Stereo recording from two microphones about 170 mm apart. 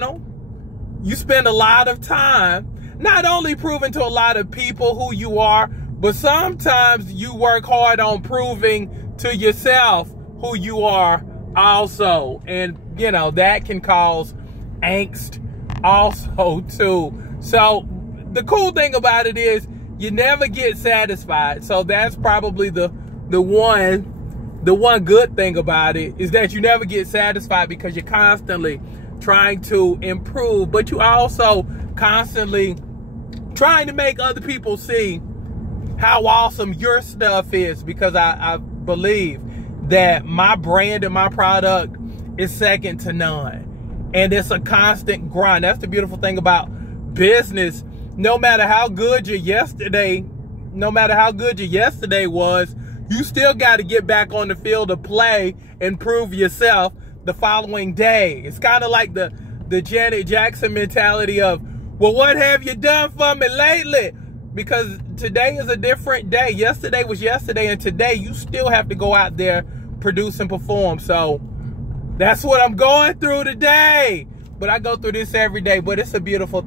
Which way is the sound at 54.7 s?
15° left (ahead or behind).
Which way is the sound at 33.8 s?
15° left (ahead or behind).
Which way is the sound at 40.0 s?
20° left (ahead or behind).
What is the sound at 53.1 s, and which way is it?
Speech, 15° left (ahead or behind).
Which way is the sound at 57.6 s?
15° left (ahead or behind).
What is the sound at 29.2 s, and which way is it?
Speech, 20° left (ahead or behind).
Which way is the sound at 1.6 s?
15° left (ahead or behind).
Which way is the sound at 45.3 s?
20° left (ahead or behind).